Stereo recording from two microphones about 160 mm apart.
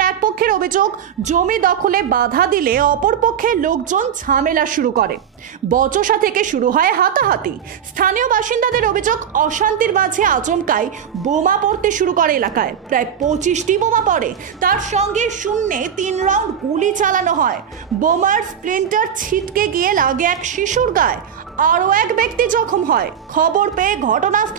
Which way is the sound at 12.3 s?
65° right (ahead or behind).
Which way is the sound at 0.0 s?
60° right (ahead or behind).